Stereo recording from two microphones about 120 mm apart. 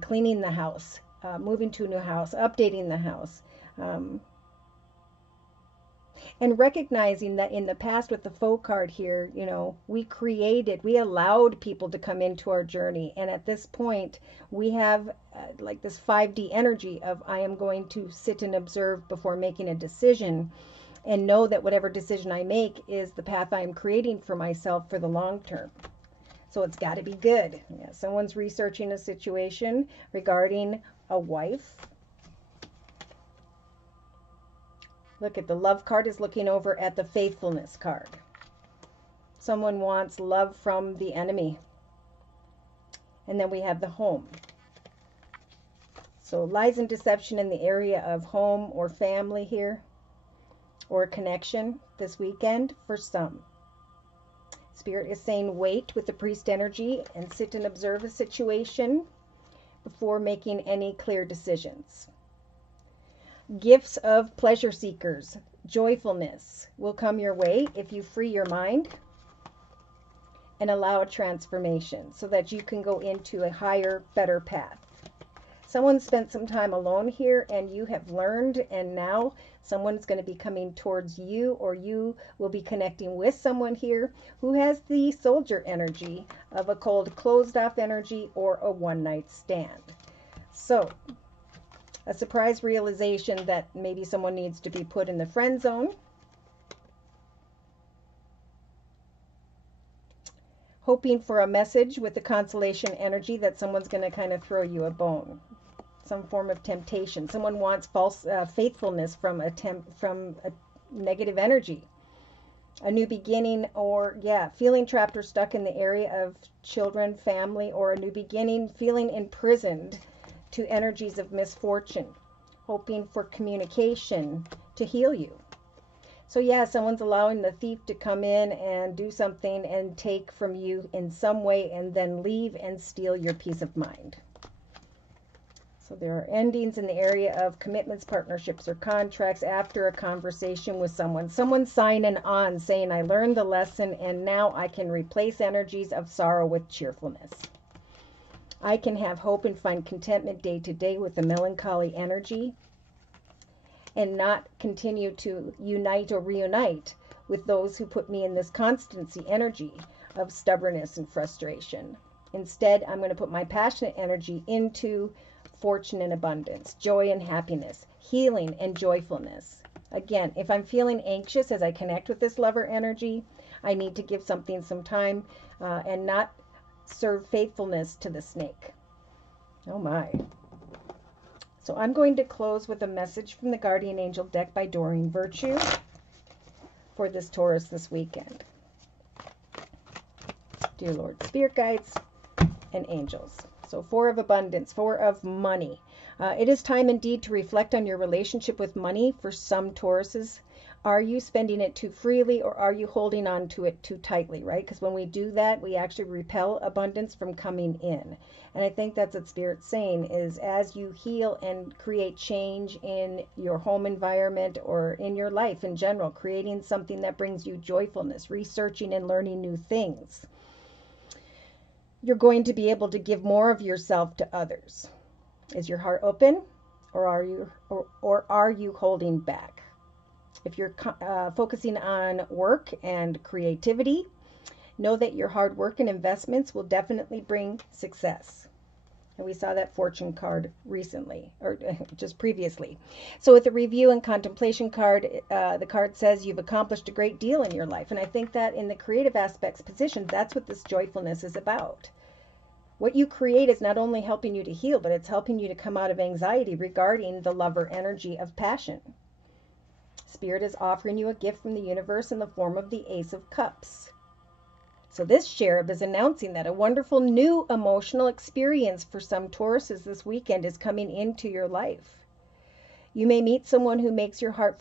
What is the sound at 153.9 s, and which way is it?
A woman's voice, 40° right (ahead or behind).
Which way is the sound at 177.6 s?
40° right (ahead or behind).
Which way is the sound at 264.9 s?
40° right (ahead or behind).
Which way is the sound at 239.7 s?
30° right (ahead or behind).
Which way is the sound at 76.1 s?
40° right (ahead or behind).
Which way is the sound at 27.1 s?
25° right (ahead or behind).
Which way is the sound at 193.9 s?
35° right (ahead or behind).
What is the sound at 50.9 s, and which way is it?
A woman's voice, 40° right (ahead or behind).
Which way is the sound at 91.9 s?
40° right (ahead or behind).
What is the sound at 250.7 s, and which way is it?
Speech, 35° right (ahead or behind).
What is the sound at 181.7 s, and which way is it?
A woman's voice, 40° right (ahead or behind).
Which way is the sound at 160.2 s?
40° right (ahead or behind).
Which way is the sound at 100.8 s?
35° right (ahead or behind).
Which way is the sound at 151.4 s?
40° right (ahead or behind).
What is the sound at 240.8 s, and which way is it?
A woman's voice, 40° right (ahead or behind).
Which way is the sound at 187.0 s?
40° right (ahead or behind).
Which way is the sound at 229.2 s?
40° right (ahead or behind).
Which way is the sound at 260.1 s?
40° right (ahead or behind).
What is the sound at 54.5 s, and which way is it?
A woman's voice, 40° right (ahead or behind).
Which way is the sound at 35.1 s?
40° right (ahead or behind).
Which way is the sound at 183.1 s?
45° right (ahead or behind).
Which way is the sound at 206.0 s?
40° right (ahead or behind).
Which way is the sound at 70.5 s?
40° right (ahead or behind).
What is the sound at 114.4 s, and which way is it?
A woman's voice, 35° right (ahead or behind).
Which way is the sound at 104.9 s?
40° right (ahead or behind).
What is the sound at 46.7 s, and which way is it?
A woman's voice, 35° right (ahead or behind).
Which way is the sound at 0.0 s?
45° right (ahead or behind).